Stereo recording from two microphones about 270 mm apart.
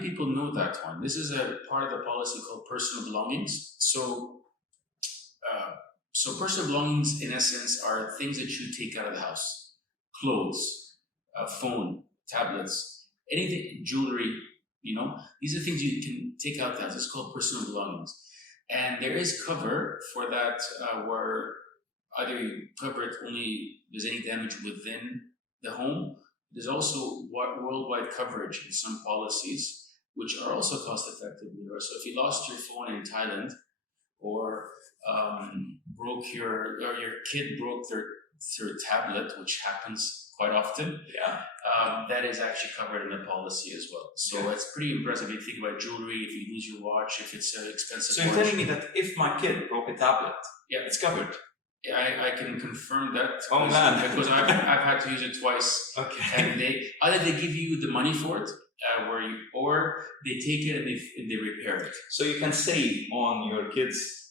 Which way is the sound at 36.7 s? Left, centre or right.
Right.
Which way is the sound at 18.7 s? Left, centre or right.
Right.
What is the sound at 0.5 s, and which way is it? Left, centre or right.
Speech, right.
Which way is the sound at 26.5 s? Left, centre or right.
Right.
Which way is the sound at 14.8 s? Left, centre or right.
Right.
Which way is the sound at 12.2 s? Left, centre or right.
Right.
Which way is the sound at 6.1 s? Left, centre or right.
Right.